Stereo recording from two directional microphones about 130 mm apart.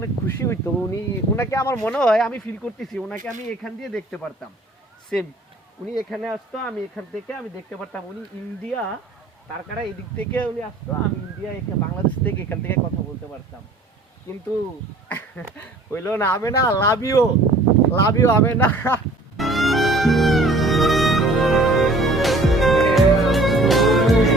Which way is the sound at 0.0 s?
20° left (ahead or behind).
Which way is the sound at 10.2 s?
10° left (ahead or behind).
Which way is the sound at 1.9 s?
5° left (ahead or behind).